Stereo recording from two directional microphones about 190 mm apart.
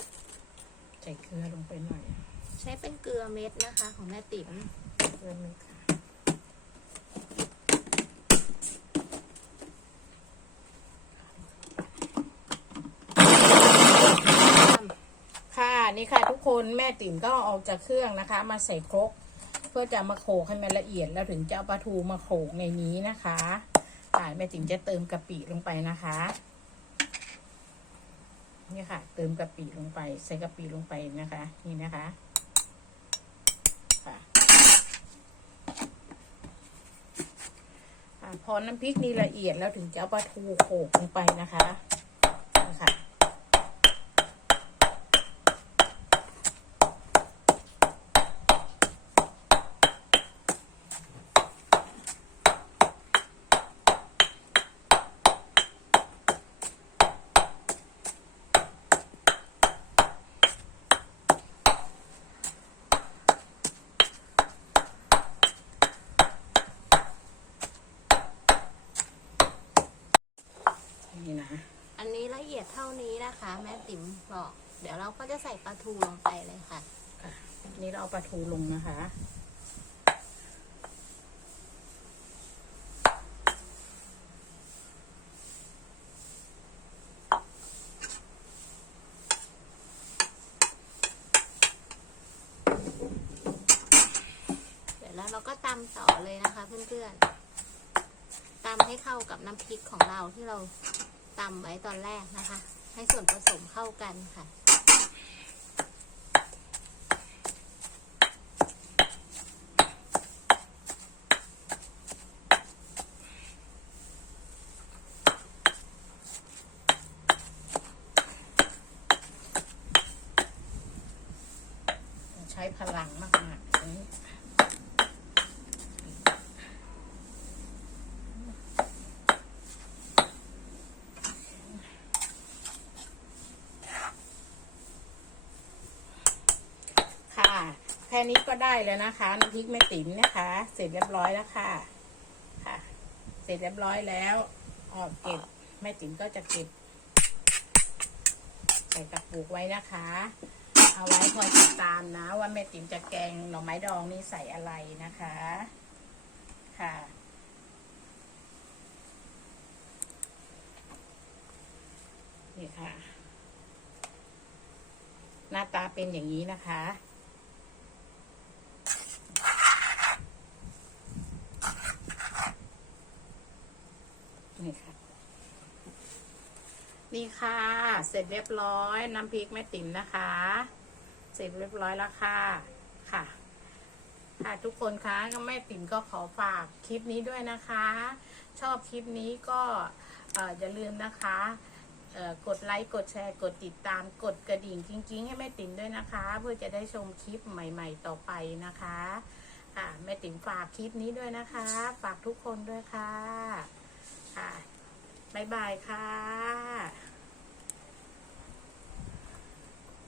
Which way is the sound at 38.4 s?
Centre (ahead or behind).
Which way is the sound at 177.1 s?
5° right (ahead or behind).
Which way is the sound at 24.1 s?
5° right (ahead or behind).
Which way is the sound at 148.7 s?
10° right (ahead or behind).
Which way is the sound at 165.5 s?
5° right (ahead or behind).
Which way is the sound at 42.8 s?
15° right (ahead or behind).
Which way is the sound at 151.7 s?
15° right (ahead or behind).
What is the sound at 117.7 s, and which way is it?
Chopping, 20° right (ahead or behind).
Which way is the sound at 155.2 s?
5° right (ahead or behind).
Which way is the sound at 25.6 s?
15° right (ahead or behind).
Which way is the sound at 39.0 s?
10° right (ahead or behind).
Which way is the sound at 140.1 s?
15° right (ahead or behind).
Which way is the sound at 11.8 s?
10° right (ahead or behind).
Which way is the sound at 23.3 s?
20° right (ahead or behind).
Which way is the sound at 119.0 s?
20° right (ahead or behind).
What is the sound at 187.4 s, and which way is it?
A woman's voice, 5° right (ahead or behind).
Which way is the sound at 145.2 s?
10° right (ahead or behind).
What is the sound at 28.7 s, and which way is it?
A woman's voice, 5° right (ahead or behind).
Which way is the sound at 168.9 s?
25° right (ahead or behind).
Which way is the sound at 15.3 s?
5° right (ahead or behind).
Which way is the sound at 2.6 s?
Centre (ahead or behind).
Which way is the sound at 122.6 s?
5° right (ahead or behind).